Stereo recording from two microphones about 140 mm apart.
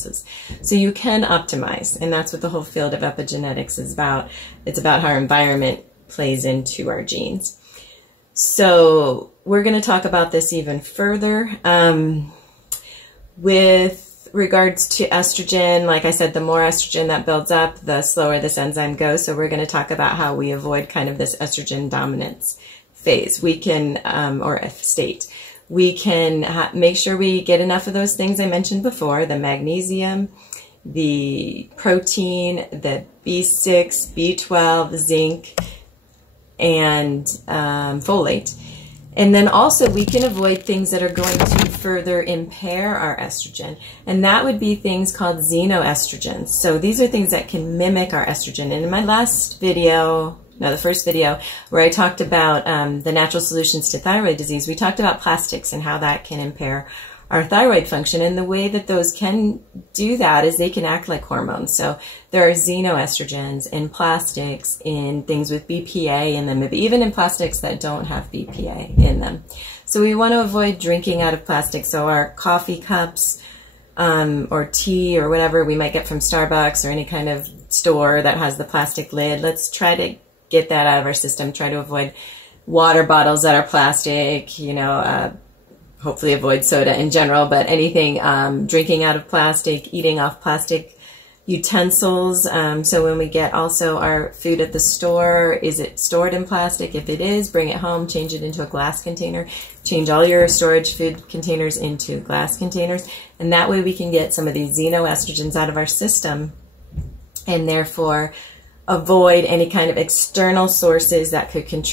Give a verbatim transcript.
So you can optimize, and that's what the whole field of epigenetics is about. It's about how our environment plays into our genes. So we're going to talk about this even further. Um, with regards to estrogen, like I said, the more estrogen that builds up, the slower this enzyme goes. So we're going to talk about how we avoid kind of this estrogen dominance phase. We can, um, or state. We can ha make sure we get enough of those things I mentioned before, the magnesium, the protein, the B six, B twelve, zinc, and um, folate. And then also we can avoid things that are going to further impair our estrogen. And that would be things called xenoestrogens. So these are things that can mimic our estrogen. And in my last video, no, the first video where I talked about um, the natural solutions to thyroid disease, we talked about plastics and how that can impair our thyroid function. And the way that those can do that is they can act like hormones. So there are xenoestrogens in plastics, in things with B P A in them, maybe even in plastics that don't have B P A in them. So we want to avoid drinking out of plastic. So our coffee cups um, or tea or whatever we might get from Starbucks or any kind of store that has the plastic lid, let's try to get that out of our system. Try to avoid water bottles that are plastic, you know, uh, hopefully avoid soda in general, but anything, um, drinking out of plastic, eating off plastic utensils. Um, so when we get also our food at the store, is it stored in plastic? If it is, bring it home, change it into a glass container, change all your storage food containers into glass containers. And that way we can get some of these xenoestrogens out of our system and therefore avoid any kind of external sources that could contribute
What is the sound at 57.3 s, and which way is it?
Speech, 15° left (ahead or behind).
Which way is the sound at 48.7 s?
20° left (ahead or behind).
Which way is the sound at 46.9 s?
15° left (ahead or behind).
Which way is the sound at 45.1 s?
15° left (ahead or behind).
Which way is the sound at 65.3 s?
15° left (ahead or behind).